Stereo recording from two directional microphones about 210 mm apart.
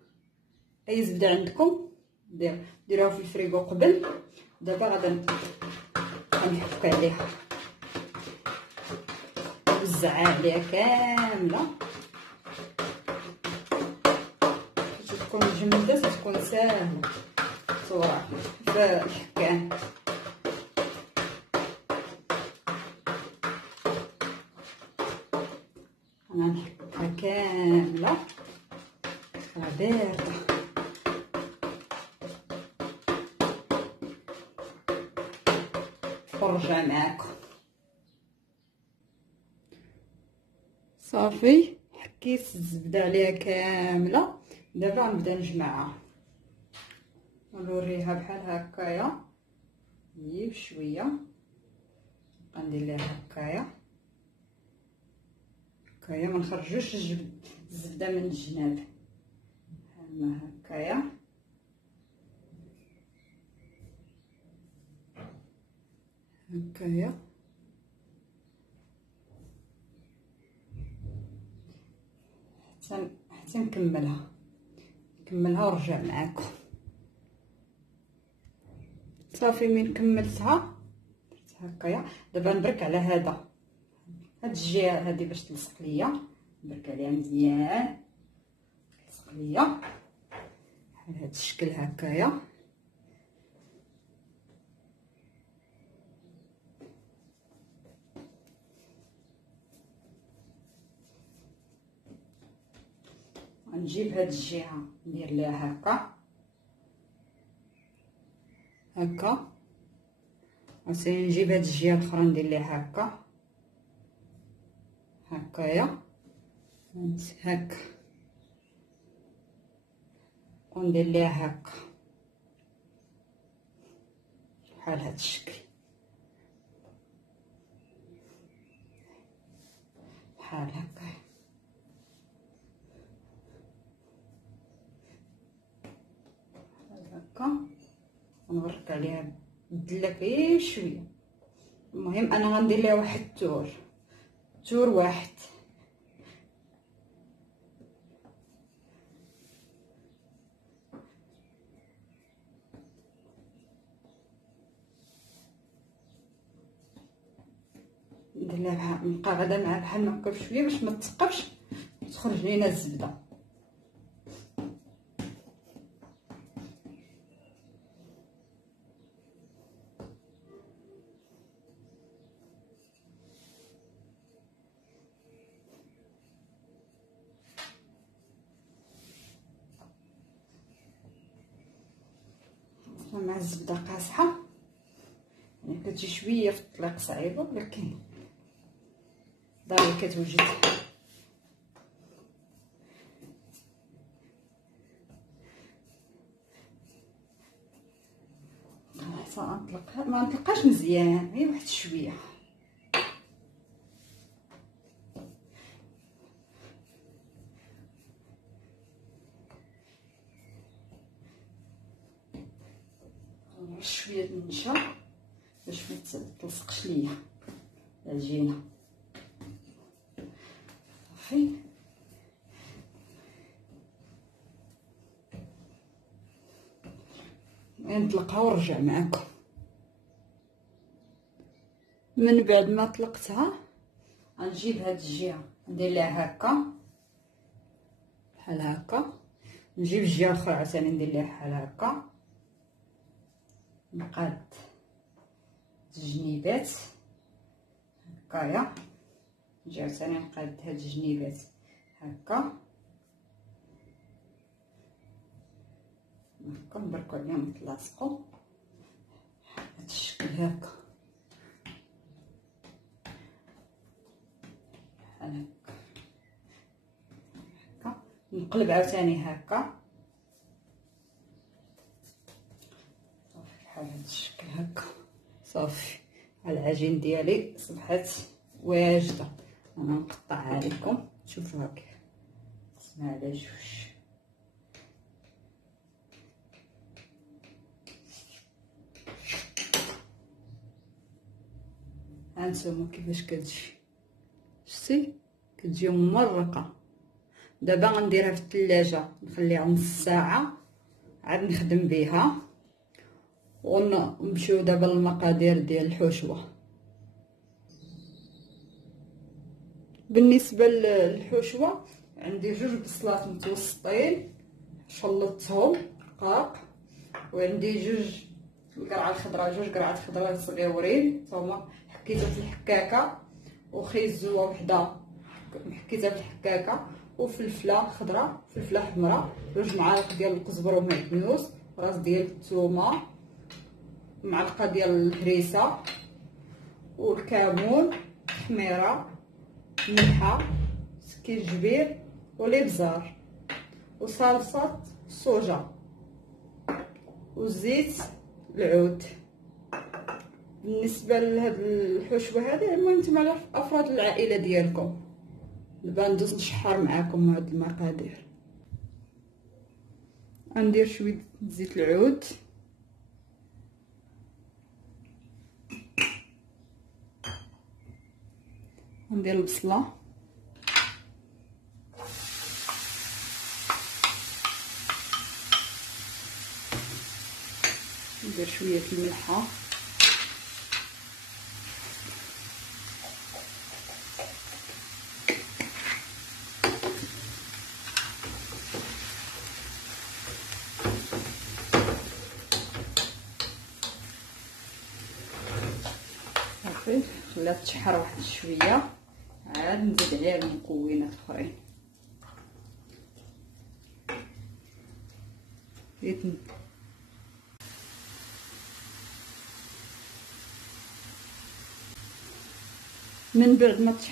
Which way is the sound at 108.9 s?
35° right (ahead or behind).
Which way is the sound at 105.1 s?
25° right (ahead or behind).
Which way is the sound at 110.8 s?
40° right (ahead or behind).